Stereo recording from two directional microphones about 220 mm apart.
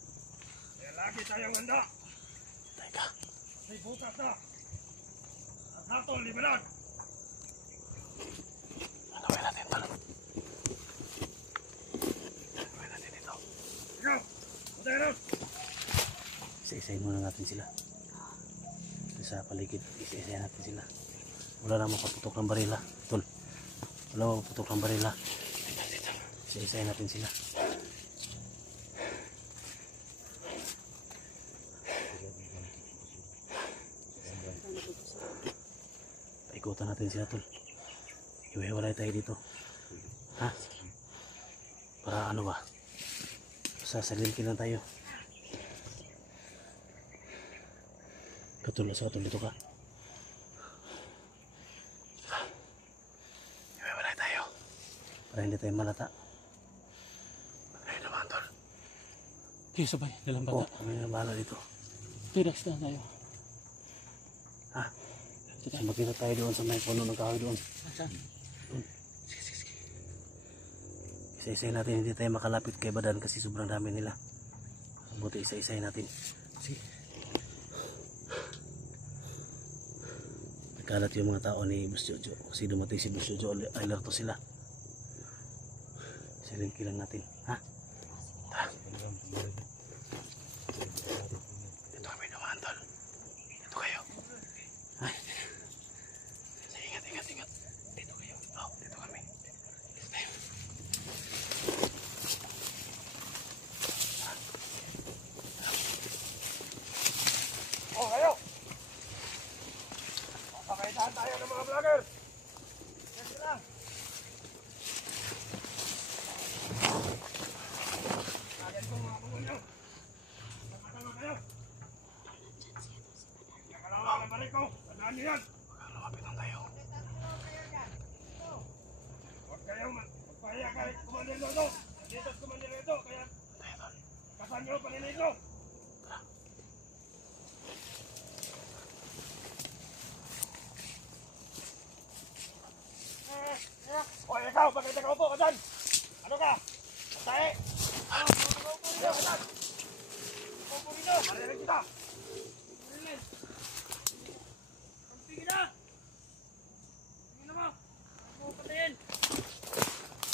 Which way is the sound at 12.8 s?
10° right (ahead or behind).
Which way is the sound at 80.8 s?
50° right (ahead or behind).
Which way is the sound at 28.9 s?
40° left (ahead or behind).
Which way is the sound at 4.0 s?
45° right (ahead or behind).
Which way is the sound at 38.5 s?
5° left (ahead or behind).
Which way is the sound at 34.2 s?
35° left (ahead or behind).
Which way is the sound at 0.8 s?
45° right (ahead or behind).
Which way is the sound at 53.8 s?
Centre (ahead or behind).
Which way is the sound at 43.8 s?
Centre (ahead or behind).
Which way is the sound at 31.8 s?
35° left (ahead or behind).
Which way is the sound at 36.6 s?
5° left (ahead or behind).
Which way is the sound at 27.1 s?
35° left (ahead or behind).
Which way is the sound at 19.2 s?
5° right (ahead or behind).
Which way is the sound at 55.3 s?
Centre (ahead or behind).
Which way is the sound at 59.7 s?
25° left (ahead or behind).